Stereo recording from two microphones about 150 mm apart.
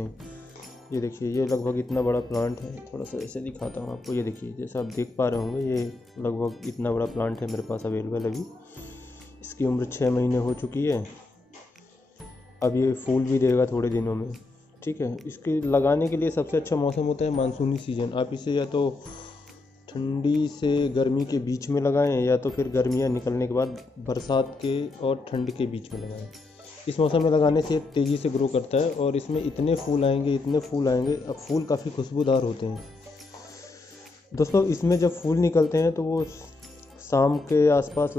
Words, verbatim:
ये देखिए, ये लगभग इतना बड़ा प्लांट है। थोड़ा सा ऐसे दिखाता हूँ आपको। ये देखिए, जैसा आप देख पा रहे होंगे, ये लगभग इतना बड़ा प्लांट है मेरे पास अवेलेबल अभी। इसकी उम्र छः महीने हो चुकी है। अब ये फूल भी देगा थोड़े दिनों में, ठीक है। इसके लगाने के लिए सबसे अच्छा मौसम होता है मानसूनी सीज़न। आप इसे या तो ठंडी से गर्मी के बीच में लगाएं, या तो फिर गर्मियाँ निकलने के बाद बरसात के और ठंड के बीच में लगाएं। इस मौसम में लगाने से तेज़ी से ग्रो करता है और इसमें इतने फूल आएंगे इतने फूल आएंगे अब फूल काफ़ी खुशबूदार होते हैं दोस्तों। इसमें जब फूल निकलते हैं तो वो शाम के आसपास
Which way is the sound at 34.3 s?
20° left (ahead or behind).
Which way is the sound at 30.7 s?
25° left (ahead or behind).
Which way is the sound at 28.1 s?
40° left (ahead or behind).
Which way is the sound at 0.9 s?
20° left (ahead or behind).